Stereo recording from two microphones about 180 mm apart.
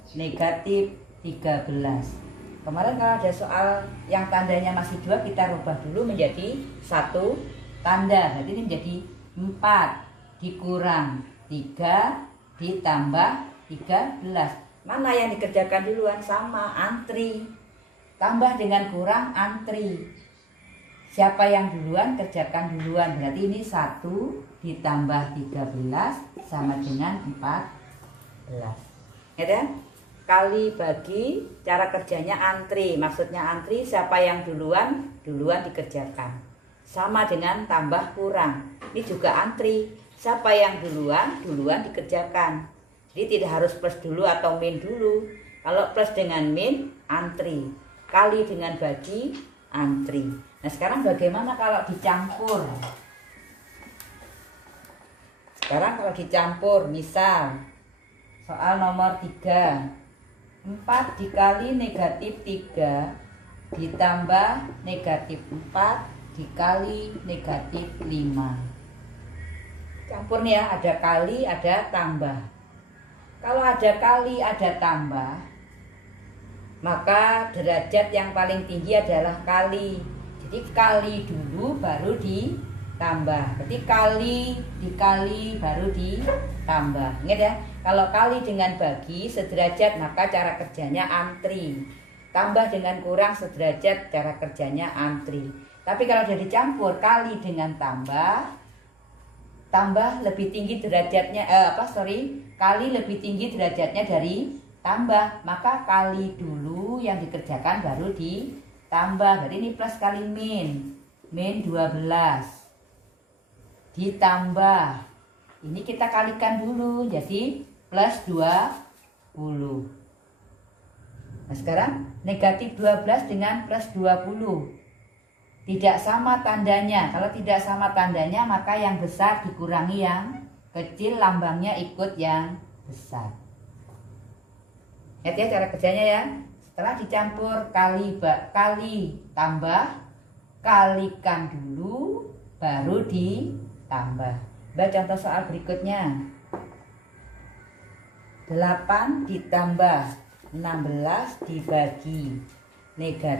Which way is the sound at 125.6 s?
40° right (ahead or behind).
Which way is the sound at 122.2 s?
35° right (ahead or behind).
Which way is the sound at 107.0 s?
35° right (ahead or behind).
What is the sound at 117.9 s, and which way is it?
Speech, 25° right (ahead or behind).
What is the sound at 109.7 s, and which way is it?
A woman's voice, 30° right (ahead or behind).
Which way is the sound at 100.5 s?
40° right (ahead or behind).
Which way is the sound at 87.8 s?
40° right (ahead or behind).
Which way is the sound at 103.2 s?
35° right (ahead or behind).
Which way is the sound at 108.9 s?
35° right (ahead or behind).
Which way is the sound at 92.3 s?
40° right (ahead or behind).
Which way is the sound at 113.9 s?
30° right (ahead or behind).